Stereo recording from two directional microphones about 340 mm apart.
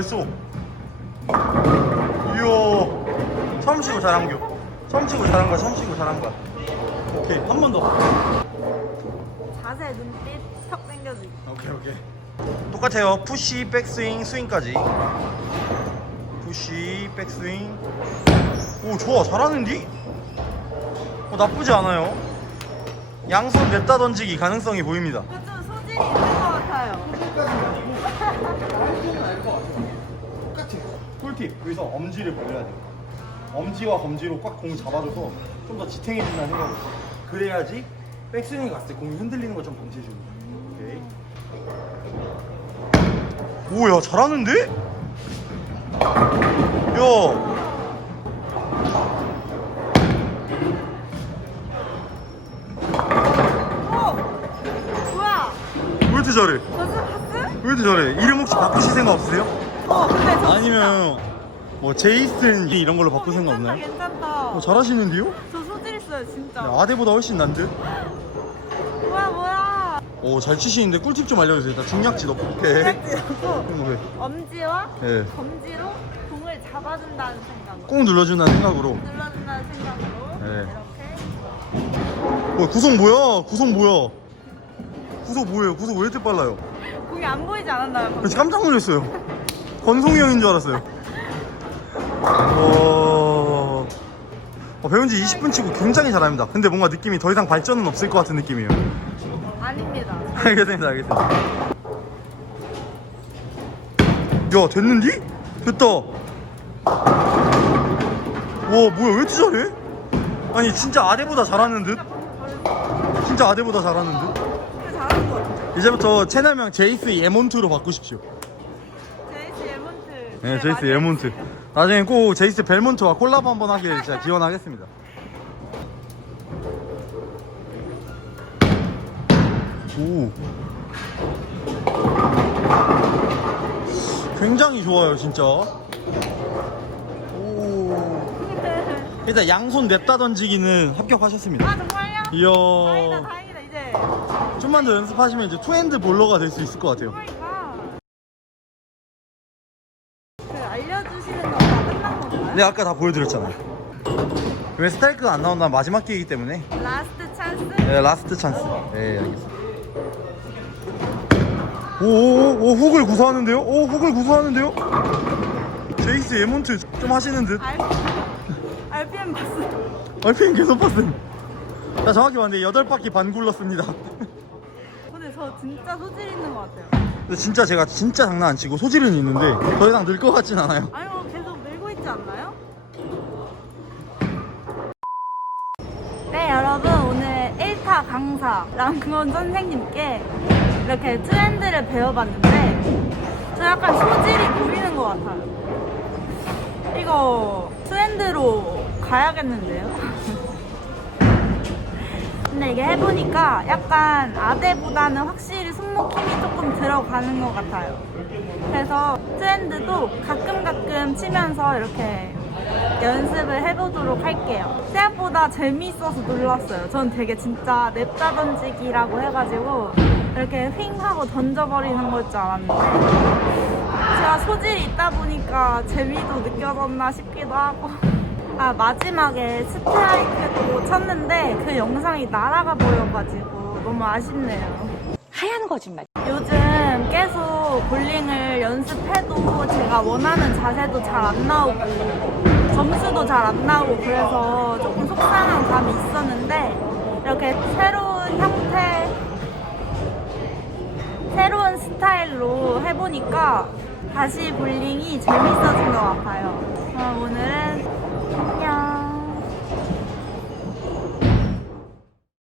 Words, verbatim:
됐어. 이야, 처음 치고 잘한 거. 처음 치고 잘한 거야. 처음 치고 잘한 거야. 오케이, 한 번 더. 자세, 눈빛, 턱 당겨주기. 오케이, 오케이. 똑같아요. 푸시, 백스윙, 스윙까지. 푸시, 백스윙. 오, 좋아. 잘하는디? 어, 나쁘지 않아요. 양손 냅다 던지기 가능성이 보입니다. 좀 소질이 있는 것 같아요. 소질까지는 아니고 알면 알 것 같아요. 똑같아. 꿀팁. 여기서 엄지를 벌려야 돼요. 엄지와 검지로 꽉 공 잡아줘서 좀 더 지탱해준다는 생각으로. 그래야지 백스윙이 갔을 때 공이 흔들리는 거 좀 방지해줍니다. 오케이. 오야, 잘하는데? 야. 왜 이렇게 잘해? 왜 이렇게 잘해? 이름 혹시 바꾸실 생각 없으세요? 어, 근데 저 아니면 뭐 제이슨 이런 걸로 바꿀 생각 없나요? 괜찮다. 어, 잘하시는데요? 저 소질 있어요, 진짜. 야, 아대보다 훨씬 난 듯? 뭐야, 뭐야. 오, 잘 치시는데 꿀팁 좀 알려주세요. 일단 중약지 넣고. 오케이. 중약지 넣고 엄지와 네. 검지로 공을 잡아준다는 생각으로. 꾹 눌러준다는 생각으로. 눌러준다는 생각으로. 네. 이렇게. 어, 구속 뭐야? 구속 뭐야? 구속 뭐예요? 구속 왜 이렇게 빨라요? 공이 안 보이지 않았나요? 그래서 깜짝 놀랐어요. 건송이 형인 줄 알았어요. 어... 어, 배운 지 이십 분 치고 굉장히 잘합니다. 근데 뭔가 느낌이 더 이상 발전은 없을 것 같은 느낌이에요. 아닙니다. 알겠습니다, 알겠습니다. 야, 됐는디? 됐다. 와, 뭐야, 왜 이렇게 잘해? 아니, 진짜 아대보다 잘하는 듯? 진짜 아대보다 잘하는 듯? 이제부터 채널명 제이스 에몬트로 바꾸십시오. 제이스 에몬트. 네, 제이스 에몬트. 나중에 꼭 제이스 벨몬트와 콜라보 한번 하길 진짜 기원하겠습니다. 오. 굉장히 좋아요, 진짜. 오. 일단 양손 냅다 던지기는 합격하셨습니다. 아, 정말요? 이야. 다행이다, 다행이다, 이제. 좀만 더 연습하시면 이제 투핸드 볼러가 될 수 있을 것 같아요. 그 알려주시는 거 다 끝난 건가요? 네, 아까 다 보여드렸잖아요. 왜 스트라이크가 안 나온다면 마지막 기회이기 때문에. 라스트 찬스? 네, 라스트 찬스. 네, 알겠습니다. 오오오, 훅을 구사하는데요? 오, 훅을 구사하는데요? 제이스 에몬트 좀 하시는 듯? 알피엠 봤어요. 알피엠 계속 봤어요. 나 정확히 봤는데 여덟 바퀴 반 굴렀습니다. 근데 저 진짜 소질 있는 것 같아요. 근데 진짜 제가 진짜 장난 안 치고 소질은 있는데 더 이상 늘 것 같진 않아요. 아니요, 계속 늘고 있지 않나요? 네, 여러분, 오늘 일 타 강사 랑건 선생님께 이렇게 투핸드를 배워봤는데 저 약간 소질이 보이는 것 같아요. 이거 투핸드로 가야겠는데요? 근데 이게 해보니까 약간 아대보다는 확실히 손목 힘이 조금 들어가는 것 같아요. 그래서 투핸드도 가끔 가끔 치면서 이렇게 연습을 해보도록 할게요. 생각보다 재미있어서 놀랐어요. 전 되게 진짜 냅다 던지기라고 해가지고 이렇게 휙 하고 던져버리는 걸 줄 알았는데 제가 소질이 있다 보니까 재미도 느껴졌나 싶기도 하고. 아, 마지막에 스트라이크도 쳤는데 그 영상이 날아가 버려가지고 너무 아쉽네요. 하얀 거짓말. 요즘 계속 볼링을 연습해도 제가 원하는 자세도 잘 안 나오고 점수도 잘 안 나오고 그래서 조금 속상한 감이 있었는데 이렇게 새로운 형태, 새로운 스타일로 해보니까 다시 볼링이 재밌어진 것 같아요. 그럼 오늘은 안녕.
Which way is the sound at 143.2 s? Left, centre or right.
Centre.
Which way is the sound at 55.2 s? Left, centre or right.
Centre.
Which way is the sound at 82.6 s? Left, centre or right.
Centre.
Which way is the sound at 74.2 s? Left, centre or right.
Centre.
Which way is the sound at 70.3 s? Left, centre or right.
Centre.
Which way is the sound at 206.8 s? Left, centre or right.
Centre.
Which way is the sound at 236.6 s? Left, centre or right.
Centre.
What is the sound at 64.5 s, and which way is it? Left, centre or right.
Speech, centre.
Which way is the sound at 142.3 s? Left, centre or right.
Centre.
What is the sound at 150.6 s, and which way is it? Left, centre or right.
Chatter, centre.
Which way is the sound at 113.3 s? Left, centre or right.
Centre.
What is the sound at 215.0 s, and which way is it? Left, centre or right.
A woman's voice, centre.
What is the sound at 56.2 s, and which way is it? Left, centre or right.
Basketball bounce, centre.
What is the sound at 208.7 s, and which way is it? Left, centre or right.
Speech, centre.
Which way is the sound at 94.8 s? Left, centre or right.
Centre.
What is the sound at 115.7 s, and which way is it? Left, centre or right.
Speech, centre.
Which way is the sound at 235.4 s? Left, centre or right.
Centre.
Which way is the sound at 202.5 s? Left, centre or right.
Centre.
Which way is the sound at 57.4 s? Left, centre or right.
Centre.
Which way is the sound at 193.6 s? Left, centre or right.
Centre.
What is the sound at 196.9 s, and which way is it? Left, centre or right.
Speech, centre.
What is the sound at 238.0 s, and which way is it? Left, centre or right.
A woman's voice, centre.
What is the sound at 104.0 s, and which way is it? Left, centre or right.
Basketball bounce, centre.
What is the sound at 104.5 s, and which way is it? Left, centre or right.
Speech, centre.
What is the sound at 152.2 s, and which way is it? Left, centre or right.
Speech, centre.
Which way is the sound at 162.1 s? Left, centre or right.
Centre.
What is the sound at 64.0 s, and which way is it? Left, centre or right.
Speech, centre.